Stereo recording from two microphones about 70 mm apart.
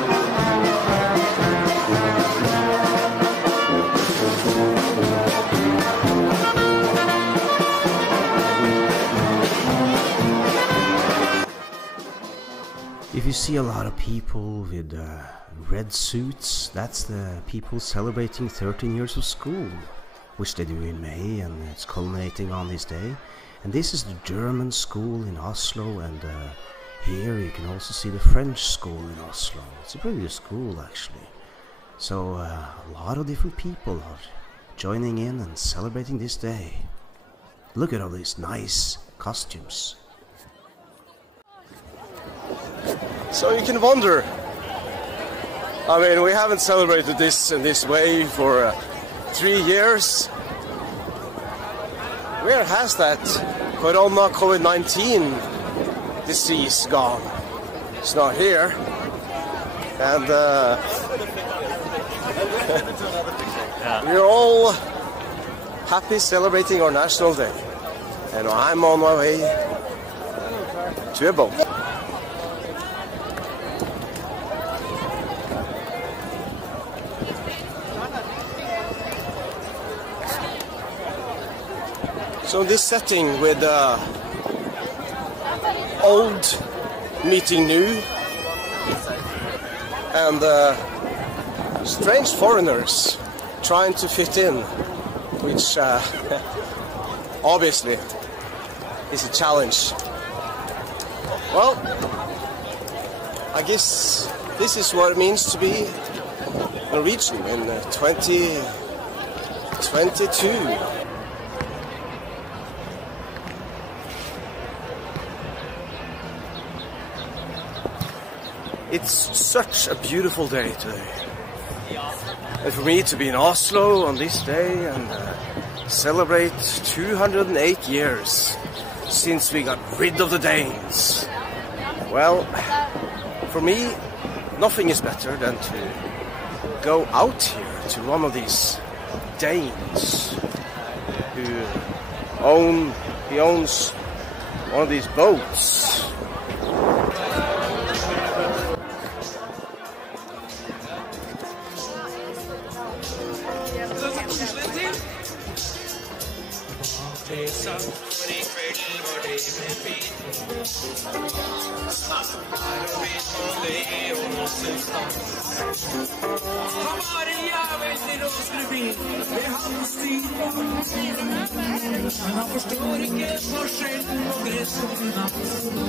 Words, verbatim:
If you see a lot of people with uh, red suits, that's the people celebrating thirteen years of school, which they do in May, and it's culminating on this day. And this is the German school in Oslo, and uh, here you can also see the French school in Oslo. It's a pretty good school, actually. So uh, a lot of different people are joining in and celebrating this day. Look at all these nice costumes. So you can wonder, I mean, we haven't celebrated this in this way for uh, three years. Where has that Corona COVID nineteen disease gone? It's not here. And uh, we're all happy celebrating our National Day. And I'm on my way to a boat. So in this setting with uh, old meeting new and uh, strange foreigners trying to fit in, which uh, obviously is a challenge. Well, I guess this is what it means to be Norwegian in uh, twenty twenty-two. It's such a beautiful day today. And for me to be in Oslo on this day and uh, celebrate two hundred eight years since we got rid of the Danes. Well, for me, nothing is better than to go out here to one of these Danes who own, he owns one of these boats. Han förstår ikke forskjellen på gress og natt.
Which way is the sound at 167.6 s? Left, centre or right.
Centre.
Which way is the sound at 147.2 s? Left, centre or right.
Centre.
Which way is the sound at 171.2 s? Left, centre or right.
Centre.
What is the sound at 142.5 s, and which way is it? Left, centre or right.
Speech, left.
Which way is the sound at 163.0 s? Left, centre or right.
Centre.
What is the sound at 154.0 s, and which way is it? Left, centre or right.
Music, centre.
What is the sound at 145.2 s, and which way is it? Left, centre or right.
Speech, left.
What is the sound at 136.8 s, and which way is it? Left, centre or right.
Speech, centre.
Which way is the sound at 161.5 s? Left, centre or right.
Right.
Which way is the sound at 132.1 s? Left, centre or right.
Left.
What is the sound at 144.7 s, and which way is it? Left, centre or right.
Speech, left.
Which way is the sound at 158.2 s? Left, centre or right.
Centre.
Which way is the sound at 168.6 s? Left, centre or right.
Right.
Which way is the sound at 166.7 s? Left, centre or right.
Centre.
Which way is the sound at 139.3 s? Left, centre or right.
Centre.